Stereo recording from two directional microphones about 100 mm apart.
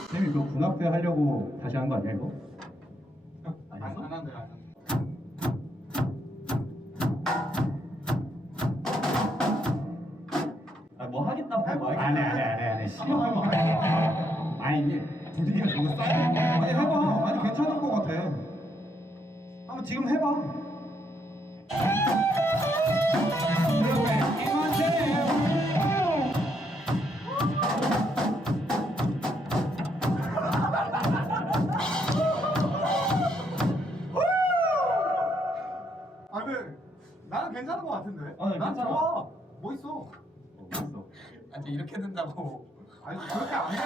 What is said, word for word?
쌤이 그 군합회 하려고 다시 한 거 아니야 이거? 안 안 한다. 아 뭐 하겠다고 뭐 하겠다. 안해 안해 안해 안해. 싫어. 아니 이게 분위기가 너무 싸. 아니 해봐. 아니 괜찮을 것 같아. 한번 지금 해봐. 아 근데 나는 괜찮은 것 같은데. 아, 난 좋아. 멋있어. 어, 멋있어. 아니 이렇게 된다고. 아니 그렇게 안 해.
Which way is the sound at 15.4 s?
25° right (ahead or behind).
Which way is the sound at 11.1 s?
15° right (ahead or behind).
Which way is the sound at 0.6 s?
20° right (ahead or behind).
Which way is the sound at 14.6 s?
25° right (ahead or behind).